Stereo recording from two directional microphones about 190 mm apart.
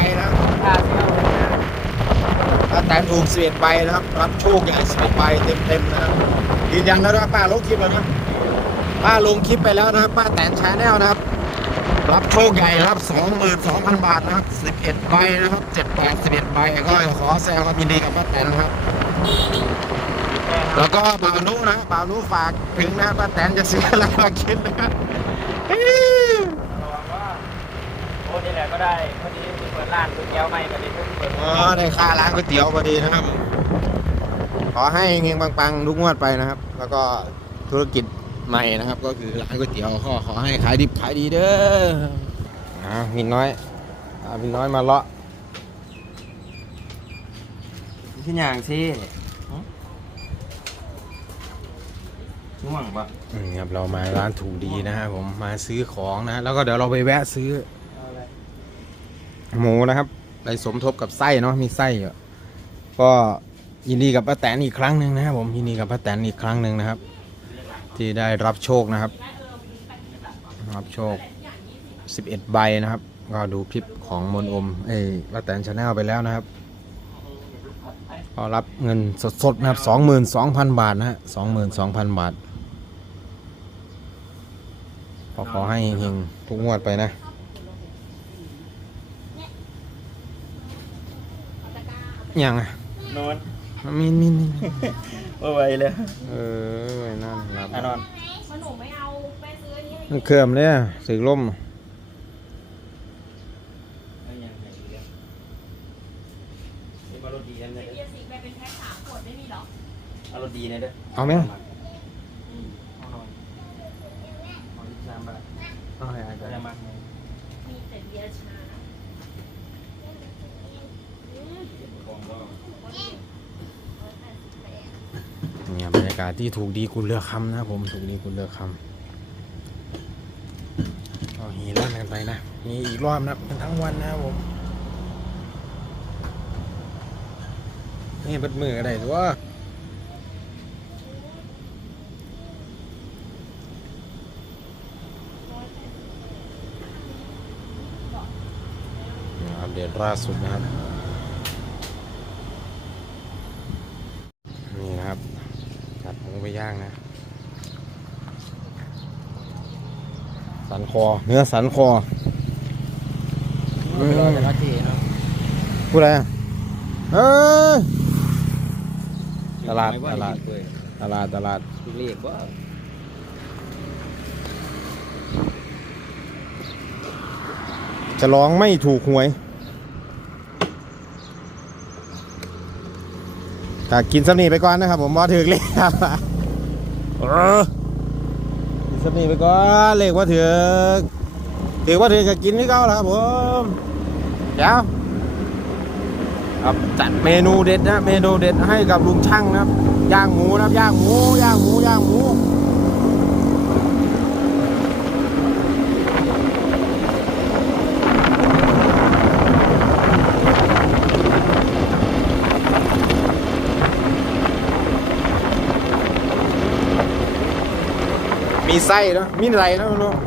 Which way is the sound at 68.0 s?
Centre (ahead or behind).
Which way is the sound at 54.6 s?
Centre (ahead or behind).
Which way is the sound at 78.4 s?
5° right (ahead or behind).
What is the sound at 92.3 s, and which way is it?
Speech, 5° right (ahead or behind).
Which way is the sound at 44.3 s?
5° right (ahead or behind).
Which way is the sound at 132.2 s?
Centre (ahead or behind).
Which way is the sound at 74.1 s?
15° right (ahead or behind).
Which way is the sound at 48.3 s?
10° left (ahead or behind).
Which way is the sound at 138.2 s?
Centre (ahead or behind).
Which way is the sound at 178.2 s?
20° right (ahead or behind).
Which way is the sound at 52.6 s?
5° right (ahead or behind).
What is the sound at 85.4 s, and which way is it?
Speech, 10° right (ahead or behind).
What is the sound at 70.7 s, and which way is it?
Speech, 5° right (ahead or behind).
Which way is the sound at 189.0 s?
20° left (ahead or behind).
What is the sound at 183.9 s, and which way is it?
Speech, 15° right (ahead or behind).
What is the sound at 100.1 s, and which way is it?
Speech, 20° left (ahead or behind).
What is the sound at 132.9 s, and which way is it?
Speech, centre (ahead or behind).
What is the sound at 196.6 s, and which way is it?
Speech, 10° right (ahead or behind).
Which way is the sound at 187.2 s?
15° right (ahead or behind).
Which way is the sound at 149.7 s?
Centre (ahead or behind).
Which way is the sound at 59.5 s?
10° right (ahead or behind).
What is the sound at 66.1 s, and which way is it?
Speech, centre (ahead or behind).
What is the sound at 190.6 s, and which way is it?
Speech, 15° right (ahead or behind).